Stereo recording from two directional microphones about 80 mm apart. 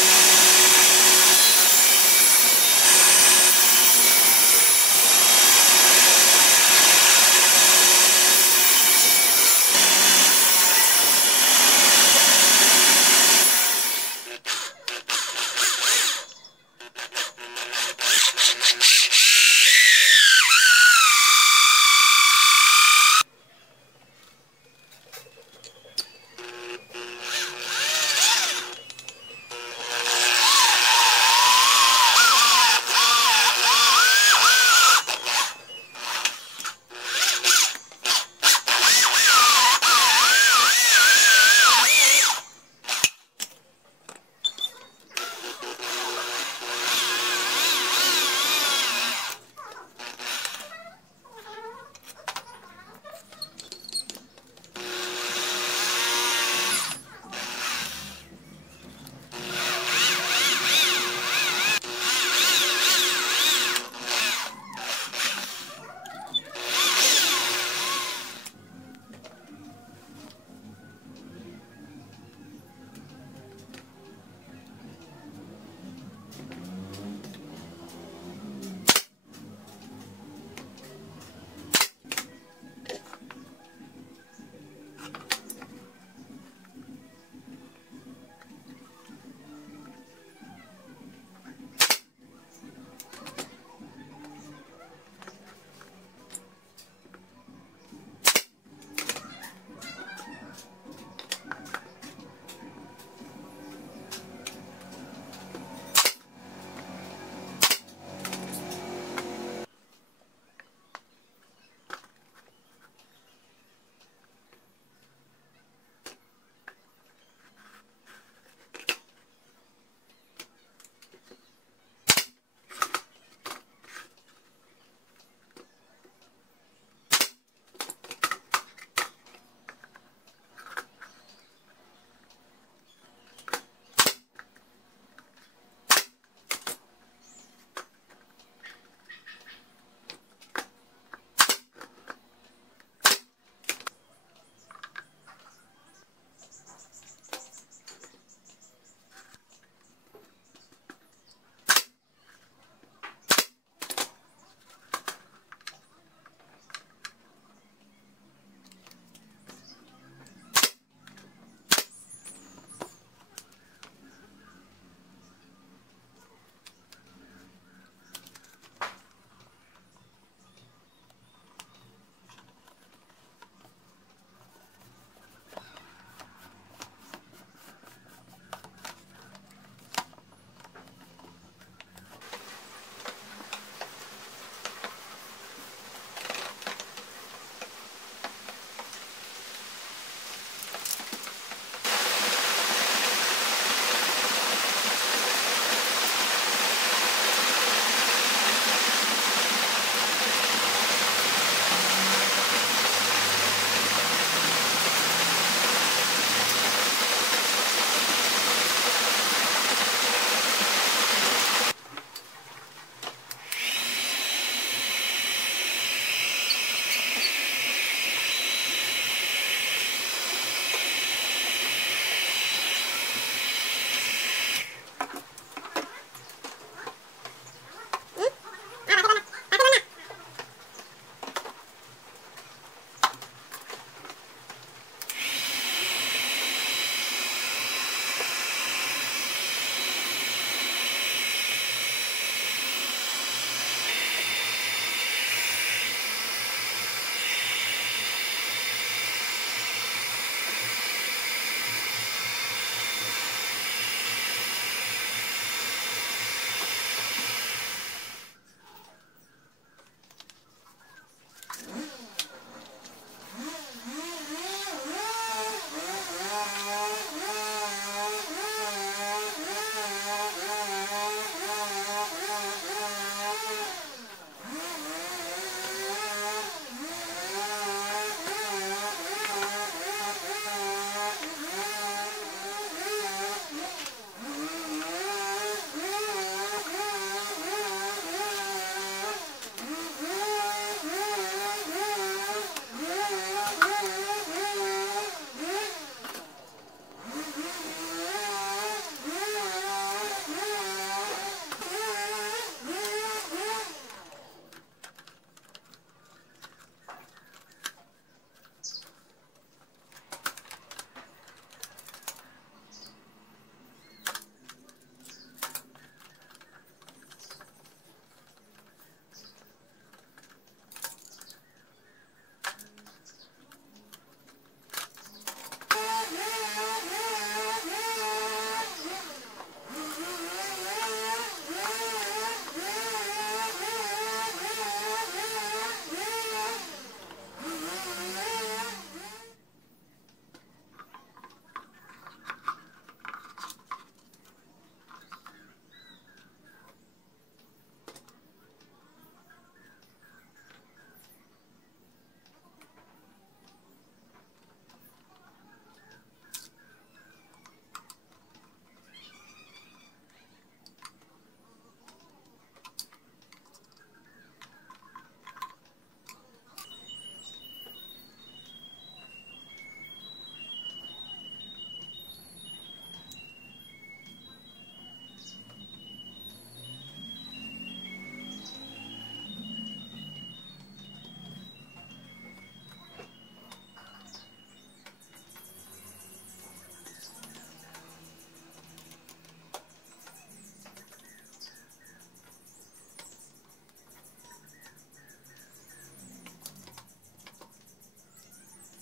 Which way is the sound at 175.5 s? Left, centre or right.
Centre.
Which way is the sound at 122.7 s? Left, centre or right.
Centre.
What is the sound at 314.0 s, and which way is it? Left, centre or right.
Typewriter, centre.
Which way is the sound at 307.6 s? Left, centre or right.
Centre.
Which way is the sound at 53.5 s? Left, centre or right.
Centre.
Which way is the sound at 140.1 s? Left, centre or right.
Centre.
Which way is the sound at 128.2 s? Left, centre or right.
Centre.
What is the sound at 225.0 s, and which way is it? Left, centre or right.
Tick-tock, right.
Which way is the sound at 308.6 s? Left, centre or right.
Right.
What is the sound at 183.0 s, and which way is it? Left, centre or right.
Tick-tock, centre.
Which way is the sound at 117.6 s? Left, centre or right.
Centre.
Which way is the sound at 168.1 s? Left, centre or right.
Centre.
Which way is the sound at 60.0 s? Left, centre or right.
Centre.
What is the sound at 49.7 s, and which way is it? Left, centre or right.
Cat, centre.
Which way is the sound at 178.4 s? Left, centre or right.
Centre.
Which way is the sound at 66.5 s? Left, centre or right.
Centre.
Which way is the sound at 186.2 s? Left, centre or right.
Centre.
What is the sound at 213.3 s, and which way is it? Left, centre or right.
Vacuum cleaner, centre.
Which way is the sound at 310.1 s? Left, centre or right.
Centre.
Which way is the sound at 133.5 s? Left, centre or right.
Centre.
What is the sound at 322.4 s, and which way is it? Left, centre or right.
Typewriter, centre.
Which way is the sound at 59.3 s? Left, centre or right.
Centre.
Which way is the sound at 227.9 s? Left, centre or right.
Centre.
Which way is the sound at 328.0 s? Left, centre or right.
Left.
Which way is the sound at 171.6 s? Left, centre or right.
Centre.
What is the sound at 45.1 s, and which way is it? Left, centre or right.
Printer, centre.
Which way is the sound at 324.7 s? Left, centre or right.
Centre.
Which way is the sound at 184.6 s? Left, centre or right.
Centre.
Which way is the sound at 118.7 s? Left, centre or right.
Centre.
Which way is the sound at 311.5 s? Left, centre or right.
Centre.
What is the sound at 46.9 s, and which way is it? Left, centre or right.
Tools, centre.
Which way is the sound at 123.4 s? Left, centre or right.
Centre.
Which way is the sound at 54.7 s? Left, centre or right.
Centre.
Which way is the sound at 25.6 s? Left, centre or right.
Centre.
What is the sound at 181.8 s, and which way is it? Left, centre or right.
Printer, centre.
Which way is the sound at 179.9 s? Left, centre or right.
Centre.